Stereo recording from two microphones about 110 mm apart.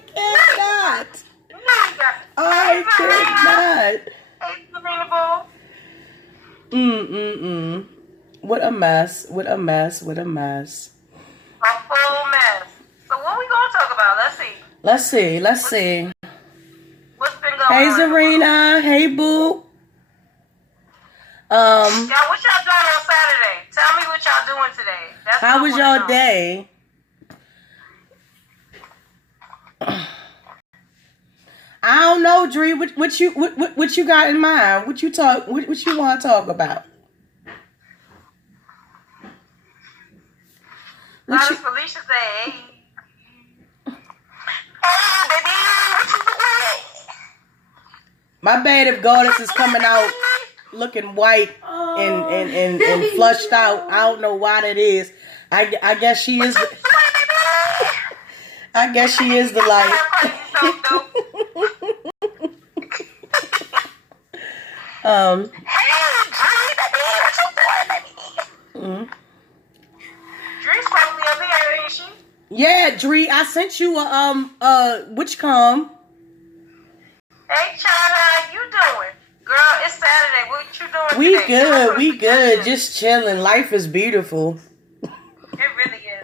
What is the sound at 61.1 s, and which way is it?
Giggle, 35° right (ahead or behind).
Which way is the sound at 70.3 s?
25° left (ahead or behind).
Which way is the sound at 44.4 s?
20° left (ahead or behind).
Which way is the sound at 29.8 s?
45° right (ahead or behind).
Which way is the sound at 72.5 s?
40° right (ahead or behind).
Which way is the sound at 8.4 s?
35° right (ahead or behind).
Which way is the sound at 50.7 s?
40° right (ahead or behind).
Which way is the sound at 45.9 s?
20° left (ahead or behind).